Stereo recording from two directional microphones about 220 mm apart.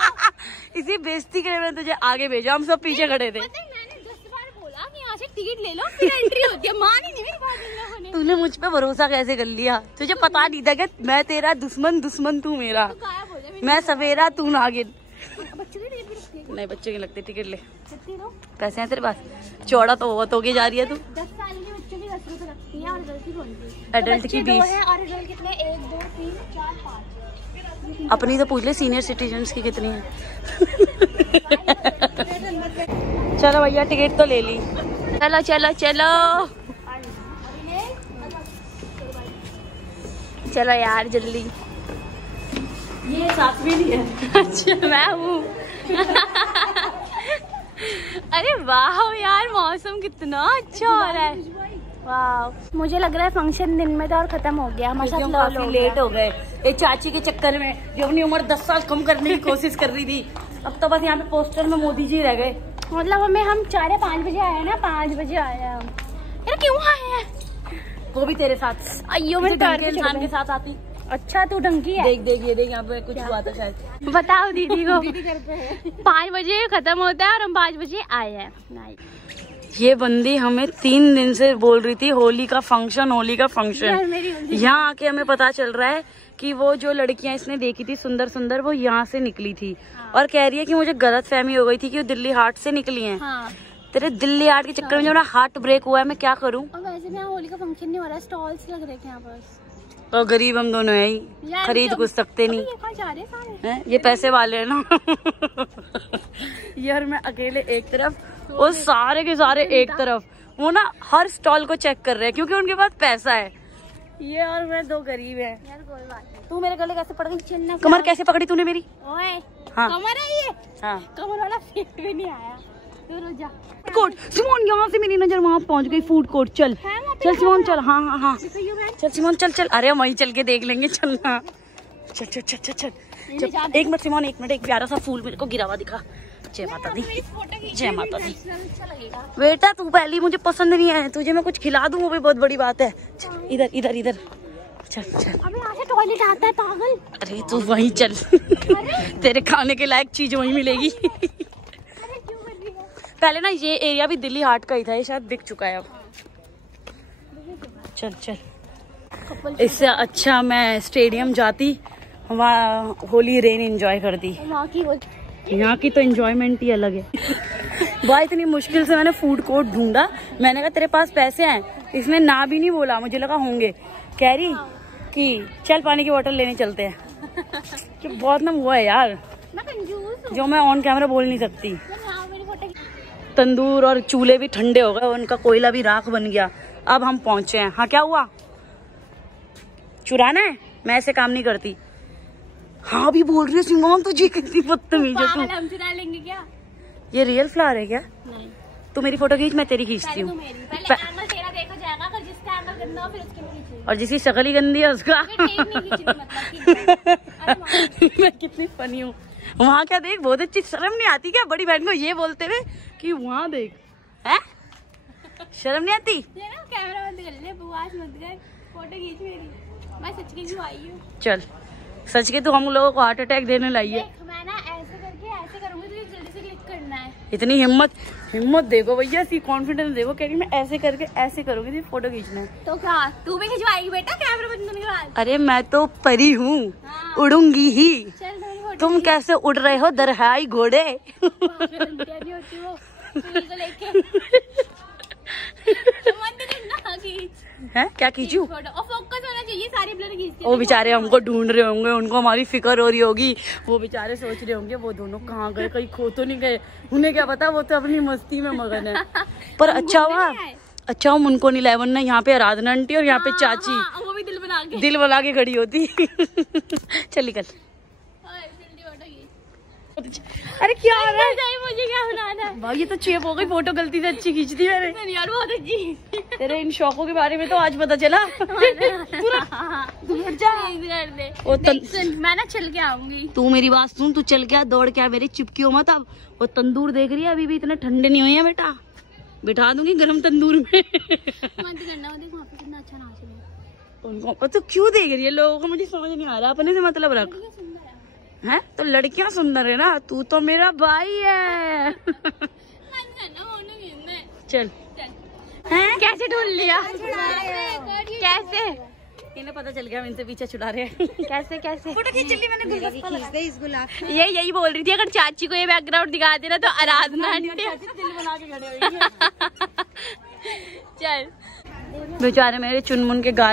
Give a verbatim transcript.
इसी बेइज्जती के लिए मैंने तुझे आगे भेजा, हम सब पीछे खड़े थे। मैंने दस बार बोला कि यहाँ से टिकट ले लो फिर एंट्री होती है, मान ही नहीं मेरी बात इन लोगों ने। तूने मुझ पे भरोसा कैसे कर लिया? तुझे पता नहीं था कि मैं तेरा दुश्मन, दुश्मन तू मेरा, मैं सवेरा तू नागिन। नहीं बच्चे के लगते, टिकट ले, पैसे हैं तेरे पास? चौड़ा तो बहुत होके जा रही है तू। दस साल के बच्चों की दस रुपए लगती है और एडल्ट की कौन? एडल्ट की बीस है और एडल्ट कितने? एक दो तीन चार पाँच। अपनी तो पूछ ले सीनियर सिटीजन्स की कितनी है। चलो भैया टिकट तो ले ली। चलो चलो चलो चलो यार जल्दी। ये साथ में नहीं है। अच्छा मैं हूँ। अरे वाह यार मौसम कितना अच्छा हो रहा है। वाह मुझे लग रहा है फंक्शन दिन में था और खत्म हो गया। हमारे साथ काफी लेट हो गए एक चाची के चक्कर में, जो अपनी उम्र दस साल कम करने की कोशिश कर रही थी। अब तो बस यहाँ पे पोस्टर में मोदी जी रह गए। मतलब हमें हम चार पाँच बजे आए ना, पाँच बजे आए हैं हम। यार क्यों आए हैं? वो भी तेरे साथ। अयो मैं इंसान के साथ आती। अच्छा तू ढंगी है। देख देख ये देख यहाँ पे कुछ हुआ था शायद। बताओ दीदी को। दीदी घर पे है। पाँच बजे खत्म होता है और हम पाँच बजे आए हैं। ये बंदी हमें तीन दिन से बोल रही थी होली का फंक्शन, होली का फंक्शन। यहाँ आके हमें पता चल रहा है कि वो जो लड़कियां इसने देखी थी सुंदर सुंदर, वो यहाँ से निकली थी। हाँ। और कह रही है कि मुझे गलत फहमी हो गई थी कि वो दिल्ली हाट से निकली हैं। हाँ। तेरे दिल्ली हाट के चक्कर में जो मेरा हार्ट ब्रेक हुआ है, मैं क्या करूँ? वैसे भी होली का फंक्शन नहीं हो रहा है, स्टॉल्स लग रहे हैं यहाँ पास। और गरीब हम दोनों है ही, खरीद कुछ सकते नहीं। ये जा रहे सारे? ये पैसे वाले है ना। यार मैं अकेले एक तरफ और सारे के सारे एक तरफ। वो ना हर स्टॉल को चेक कर रहे हैं क्योंकि उनके पास पैसा है। ये और मैं दो गरीब है। यार कोई बात नहीं। तू मेरे गले कैसे पड़ गई? कमर कैसे पकड़ी तूने मेरी? ओए हाँ कमर है ये। हाँ कमर वाला फिट भी नहीं आया। कोर्ट सिमोन, यहाँ से मेरी नजर वहाँ पहुँच गई। फूड कोर्ट चल चल सिमोन चल। हाँ हाँ हाँ चल सिमोन चल चल। अरे वहीं चल के देख लेंगे, चलना। चल चल चल चल चल। एक मिनट सिमोन, एक मिनट। एक प्यारा सा फूल मेरे को गिरा हुआ दिखा। जय माता दी, जय माता दी। बेटा तू पहले मुझे पसंद नहीं है, तुझे मैं कुछ खिला दूँ वो भी बहुत बड़ी बात है। इधर इधर इधर चल चल। अबे यहाँ से टॉयलेट आता है पागल। अरे तू वहीं चल। तेरे खाने के लायक चीज वहीं मिलेगी। पहले ना ये एरिया भी दिल्ली हाट का ही था, ये शायद बिक चुका है अब। चल चल। इससे अच्छा मैं स्टेडियम जाती वहाँ होली रेन एंजॉय कर दी। वहाँ की यहाँ की तो एंजॉयमेंट ही अलग है। बहुत इतनी मुश्किल से मैंने फूड कोर्ट ढूंढा। मैंने कहा तेरे पास पैसे हैं? इसने ना भी नहीं बोला, मुझे लगा होंगे। कह रही कि चल पानी की बोतल लेने चलते हैं। कि बहुत ना हुआ है यार, जो मैं ऑन कैमरा बोल नहीं सकती। तंदूर और चूल्हे भी ठंडे हो गए, उनका कोयला भी राख बन गया। अब हम पहुंचे हैं। हाँ क्या हुआ? चुराना है? मैं ऐसे काम नहीं करती। हाँ भी बोल रही है सिमोन, तुझे कितनी बदतमीज है तू। हम चुरा लेंगे क्या? ये रियल फ्लावर है क्या? नहीं। तू मेरी फोटो खींच, मैं तेरी खींचती हूँ। और जिसकी शक्ल ही गंदी है उसका। मैं कितनी फनी हूँ। वहाँ क्या देख, बहुत अच्छी। शर्म नहीं आती क्या बड़ी बहन को ये बोलते हुए कि वहाँ देख? है शर्म नहीं आती? कैमरा बंद कर ले, बकवास मत कर, फोटो खींच मेरी। मैं सच के आई हूँ। चल सच के, तू हम लोगों को हार्ट अटैक देने लाई है। मैं ना ऐसे करके ऐसे करूंगी, तुझे जल्दी से क्लिक करना है। इतनी हिम्मत हिम्मत देखो भैया, सी कॉन्फिडेंस देखो। कह रही मैं ऐसे करके ऐसे करूंगी, तुझे फोटो खींचना है। तो क्या तू भी खिंचवाएगी बेटा कैमरा बंद करने के बाद? अरे मैं तो परी हूँ, हाँ। उड़ूंगी ही। चल तुम कैसे उड़ रहे हो दरहाई घोड़े? है क्या खींचू? फोकस होना चाहिए, सारी ब्लर खींचती है। वो बेचारे हमको ढूंढ रहे होंगे, उनको हमारी फिक्र हो रही होगी। वो बेचारे सोच रहे होंगे वो दोनों कहाँ गए, कहीं खो तो नहीं गए। उन्हें क्या पता, वो तो अपनी मस्ती में मगन है। पर अच्छा हुआ अच्छा हम उनको नहीं लाए, वरना यहाँ पे आराधना आंटी और यहाँ पे चाची हाँ, वो भी दिल बना के दिल बना के खड़ी होती। चल निकल। अरे क्या हो रहा है? मुझे क्या बनाना है भाई? ये तो चेप हो गई, फोटो गलती से अच्छी खींच दी मैंने यार, बहुत अच्छी। तेरे इन शौकों के बारे में तो आज पता चला। मैं ना चल के आऊंगी। तू मेरी बात सुन, तू चल के आ, दौड़ के आ, मेरी चिपकी हो मत। अब वो तंदूर देख रही है, अभी भी इतने ठंडे नहीं हुए हैं बेटा। बिठा दूंगी गरम तंदूर में। उनको तो क्यों देख रही है लोगों को, मुझे समझ नहीं आ रहा। अपने से मतलब रख है तो लड़कियां सुंदर है ना, तू तो मेरा भाई है। चल हैं कैसे ढूंढ लिया? कैसे इन्हें पता चल गया हम इनसे पीछे छुड़ा रहे हैं। कैसे कैसे फोटो खींच ली मैंने, गुलदस्ता इस गुलाब। ये यही बोल रही थी, अगर चाची को ये बैकग्राउंड दिखा देना तो आराधना चल बेचारे मेरे चुनमुन के गाल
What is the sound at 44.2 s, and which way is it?
Speech, centre (ahead or behind).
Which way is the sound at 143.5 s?
Centre (ahead or behind).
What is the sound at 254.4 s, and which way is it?
A woman's voice, 15° left (ahead or behind).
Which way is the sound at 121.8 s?
30° left (ahead or behind).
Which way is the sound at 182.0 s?
20° right (ahead or behind).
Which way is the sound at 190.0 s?
5° left (ahead or behind).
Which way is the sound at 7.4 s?
10° left (ahead or behind).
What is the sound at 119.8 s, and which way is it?
A woman's voice, 15° left (ahead or behind).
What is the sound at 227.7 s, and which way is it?
A woman's voice, 20° left (ahead or behind).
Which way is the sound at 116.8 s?
15° right (ahead or behind).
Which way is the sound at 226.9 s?
5° left (ahead or behind).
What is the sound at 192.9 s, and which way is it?
A man's voice, 10° left (ahead or behind).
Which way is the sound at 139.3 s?
15° left (ahead or behind).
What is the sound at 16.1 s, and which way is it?
Speech, centre (ahead or behind).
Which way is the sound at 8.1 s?
15° left (ahead or behind).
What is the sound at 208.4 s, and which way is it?
A woman's voice, 15° left (ahead or behind).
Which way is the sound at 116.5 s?
10° left (ahead or behind).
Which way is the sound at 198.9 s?
10° left (ahead or behind).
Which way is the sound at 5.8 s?
10° left (ahead or behind).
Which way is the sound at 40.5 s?
10° left (ahead or behind).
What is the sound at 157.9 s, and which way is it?
Speech, 10° left (ahead or behind).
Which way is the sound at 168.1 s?
10° right (ahead or behind).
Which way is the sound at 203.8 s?
10° left (ahead or behind).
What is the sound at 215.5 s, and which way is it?
A woman's voice, 10° left (ahead or behind).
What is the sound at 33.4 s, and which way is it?
Speech, 5° left (ahead or behind).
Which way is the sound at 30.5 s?
15° left (ahead or behind).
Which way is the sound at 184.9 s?
5° left (ahead or behind).